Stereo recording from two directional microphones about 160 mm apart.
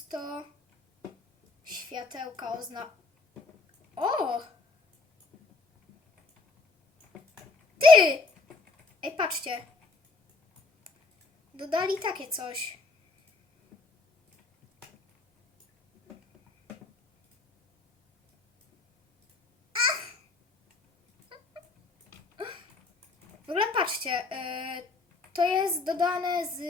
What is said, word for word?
to światełka ozna... O! Ty! Ej, patrzcie. Dodali takie coś. W ogóle patrzcie, yy, to jest dodane z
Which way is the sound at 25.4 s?
30° right (ahead or behind).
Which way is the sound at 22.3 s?
30° right (ahead or behind).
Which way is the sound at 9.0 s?
30° right (ahead or behind).